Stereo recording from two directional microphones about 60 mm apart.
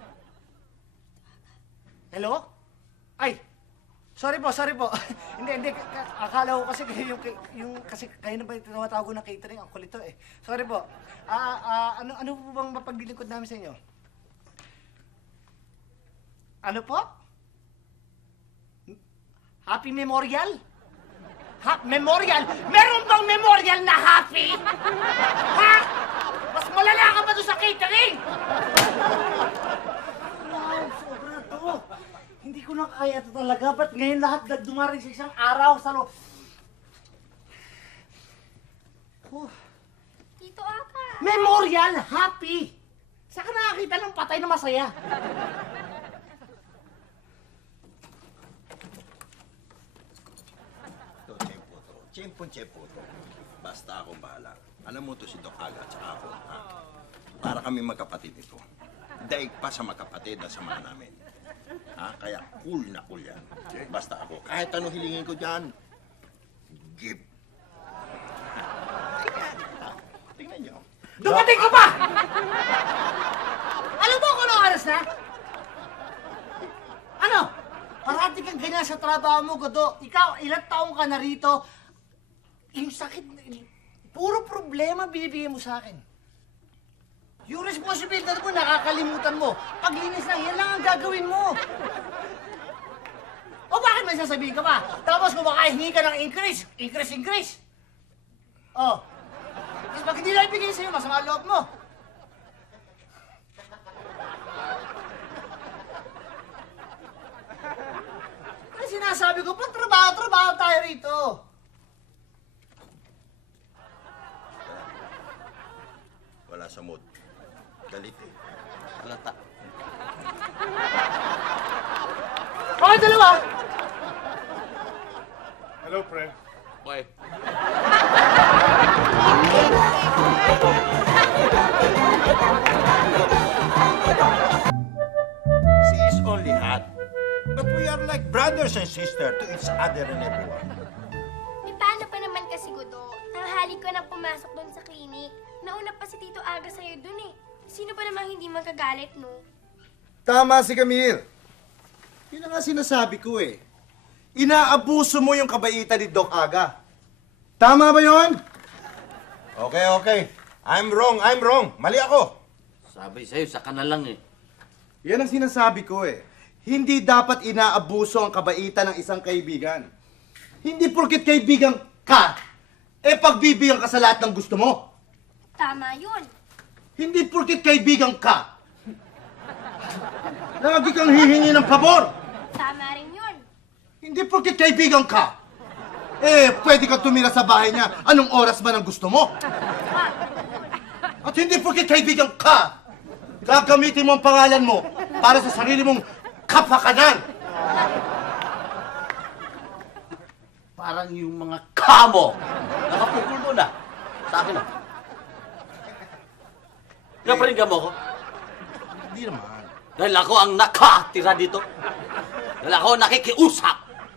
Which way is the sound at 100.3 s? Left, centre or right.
Left.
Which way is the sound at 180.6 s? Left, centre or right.
Left.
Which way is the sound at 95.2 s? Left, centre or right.
Left.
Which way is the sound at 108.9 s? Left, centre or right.
Left.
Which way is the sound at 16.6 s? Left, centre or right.
Left.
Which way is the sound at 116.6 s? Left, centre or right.
Left.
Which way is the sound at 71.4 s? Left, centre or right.
Left.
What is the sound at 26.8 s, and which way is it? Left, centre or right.
Chatter, left.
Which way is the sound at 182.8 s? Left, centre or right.
Left.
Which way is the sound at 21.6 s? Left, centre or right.
Left.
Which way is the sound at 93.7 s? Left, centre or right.
Left.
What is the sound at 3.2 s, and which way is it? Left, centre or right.
A man's voice, left.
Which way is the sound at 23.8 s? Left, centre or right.
Left.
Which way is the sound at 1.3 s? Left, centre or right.
Left.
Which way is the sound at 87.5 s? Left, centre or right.
Left.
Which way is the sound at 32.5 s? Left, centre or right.
Left.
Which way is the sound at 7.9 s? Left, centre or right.
Left.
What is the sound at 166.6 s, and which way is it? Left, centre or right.
A woman's voice, left.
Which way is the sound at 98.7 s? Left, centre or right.
Left.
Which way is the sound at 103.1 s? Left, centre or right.
Left.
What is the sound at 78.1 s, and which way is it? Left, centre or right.
A man's voice, left.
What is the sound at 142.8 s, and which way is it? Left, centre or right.
A man's voice, left.